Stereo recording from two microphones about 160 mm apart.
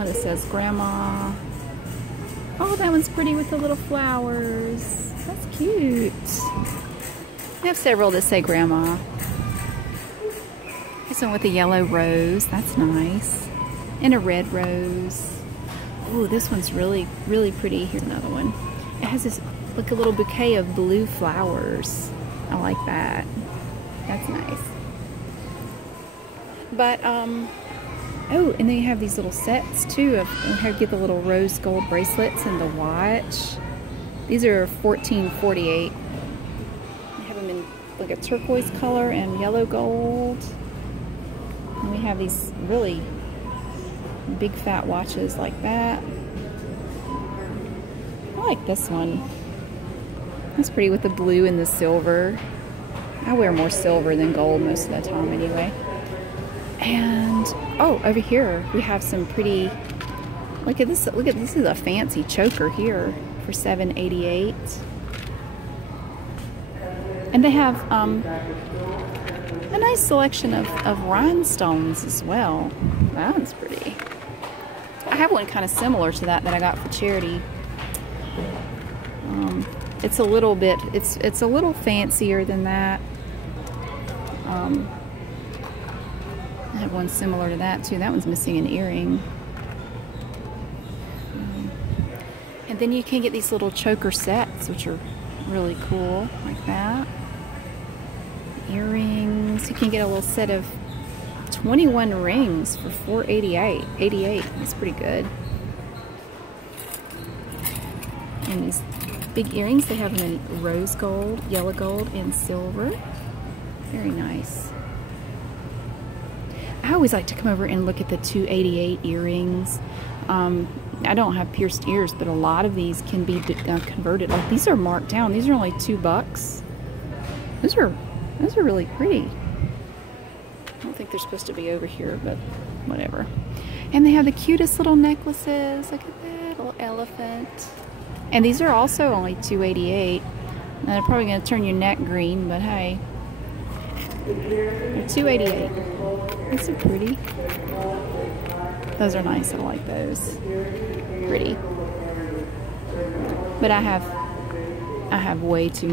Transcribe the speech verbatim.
It says Grandma. Oh, that one's pretty with the little flowers. That's cute. We have several that say Grandma. This one with a yellow rose. That's nice. And a red rose. Oh, this one's really, really pretty. Here's another one. It has this, like a little bouquet of blue flowers. I like that. That's nice. But, um, oh, and then you have these little sets too of how you get the little rose gold bracelets and the watch. These are fourteen forty-eight. We have them in like a turquoise color and yellow gold. And we have these really big fat watches like that. I like this one. That's pretty with the blue and the silver. I wear more silver than gold most of the time anyway. And oh, over here we have some pretty, look at this, look at this is a fancy choker here for seven eighty-eight. And they have um, a nice selection of, of rhinestones as well. That one's pretty. I have one kind of similar to that that I got for charity. Um, it's a little bit, it's it's a little fancier than that. Um, I have one similar to that too. That one's missing an earring. Um, and then you can get these little choker sets, which are really cool, like that. Earrings. You can get a little set of twenty-one rings for four eighty-eight. eighty-eight. That's pretty good. And these big earrings, they have them in rose gold, yellow gold, and silver. Very nice. I always like to come over and look at the two eighty-eight earrings. Um, I don't have pierced ears, but a lot of these can be uh, converted. Like these are marked down. These are only two bucks. Those are those are really pretty. I don't think they're supposed to be over here, but whatever. And they have the cutest little necklaces. Look at that little elephant. And these are also only two eighty-eight. And they're probably going to turn your neck green, but hey. They're two eighty-eight. These are pretty. Those are nice. I like those. Pretty. But I have I have way too much.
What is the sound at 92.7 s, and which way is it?
Speech, 60° right (ahead or behind).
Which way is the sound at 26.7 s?
50° right (ahead or behind).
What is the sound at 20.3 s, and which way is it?
Speech, 50° right (ahead or behind).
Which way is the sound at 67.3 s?
40° right (ahead or behind).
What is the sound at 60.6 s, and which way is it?
Speech, 45° right (ahead or behind).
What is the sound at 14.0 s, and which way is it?
Speech, 60° right (ahead or behind).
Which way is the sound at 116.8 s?
50° right (ahead or behind).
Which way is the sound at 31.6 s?
75° right (ahead or behind).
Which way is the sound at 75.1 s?
60° right (ahead or behind).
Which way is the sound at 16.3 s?
50° right (ahead or behind).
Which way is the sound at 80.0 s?
40° right (ahead or behind).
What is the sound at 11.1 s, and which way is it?
Speech, 70° right (ahead or behind).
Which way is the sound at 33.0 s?
75° right (ahead or behind).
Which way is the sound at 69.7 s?
45° right (ahead or behind).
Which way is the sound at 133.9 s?
60° right (ahead or behind).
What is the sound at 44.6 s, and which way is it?
Speech, 45° right (ahead or behind).